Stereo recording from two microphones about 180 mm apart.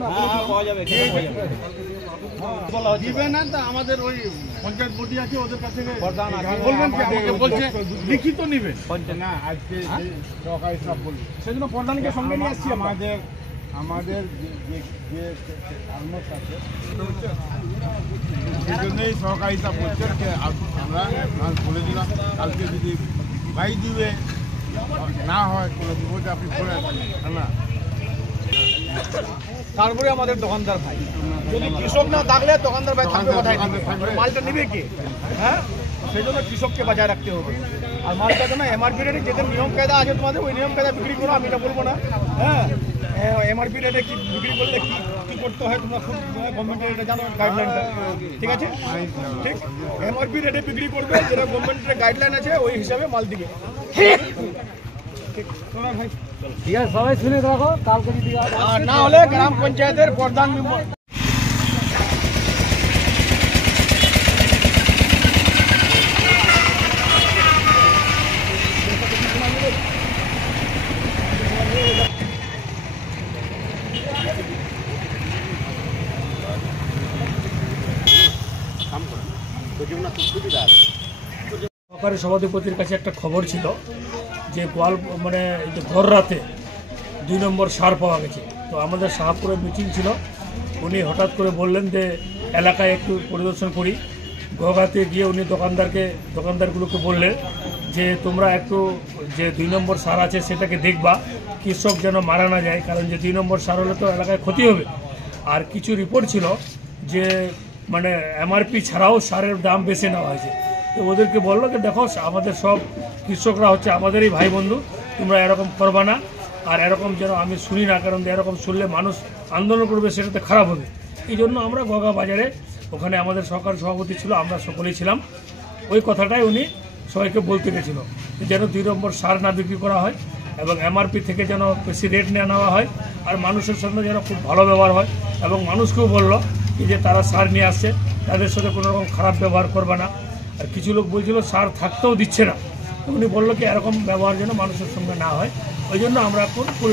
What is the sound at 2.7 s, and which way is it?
Speech, 35° left (ahead or behind).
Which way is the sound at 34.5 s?
50° right (ahead or behind).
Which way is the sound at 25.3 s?
25° right (ahead or behind).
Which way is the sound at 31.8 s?
45° right (ahead or behind).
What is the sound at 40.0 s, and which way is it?
Speech, 40° right (ahead or behind).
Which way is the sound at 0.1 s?
30° left (ahead or behind).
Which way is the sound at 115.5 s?
30° right (ahead or behind).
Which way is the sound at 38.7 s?
50° right (ahead or behind).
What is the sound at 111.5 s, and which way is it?
A man's voice, 35° right (ahead or behind).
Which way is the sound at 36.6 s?
40° right (ahead or behind).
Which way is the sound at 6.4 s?
50° right (ahead or behind).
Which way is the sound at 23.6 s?
25° right (ahead or behind).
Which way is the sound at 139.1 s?
35° right (ahead or behind).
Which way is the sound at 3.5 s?
65° right (ahead or behind).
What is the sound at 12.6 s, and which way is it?
Speech, 30° right (ahead or behind).